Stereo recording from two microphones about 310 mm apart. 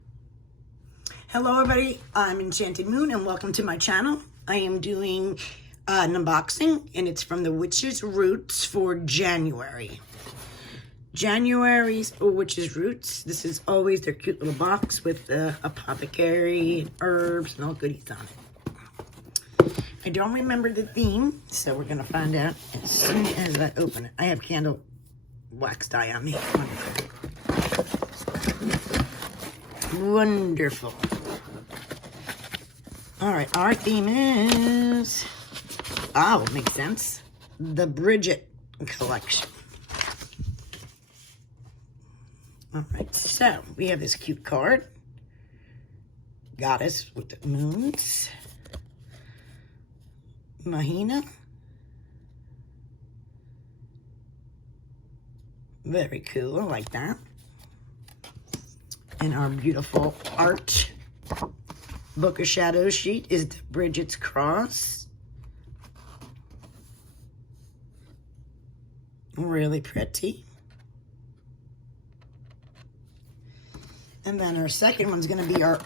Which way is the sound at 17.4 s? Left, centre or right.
Centre.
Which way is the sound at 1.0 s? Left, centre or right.
Centre.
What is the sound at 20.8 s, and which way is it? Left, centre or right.
Speech, centre.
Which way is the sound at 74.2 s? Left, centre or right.
Centre.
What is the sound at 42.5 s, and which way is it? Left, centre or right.
Speech, centre.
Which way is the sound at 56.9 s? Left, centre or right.
Centre.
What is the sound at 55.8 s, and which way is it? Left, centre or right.
Speech, centre.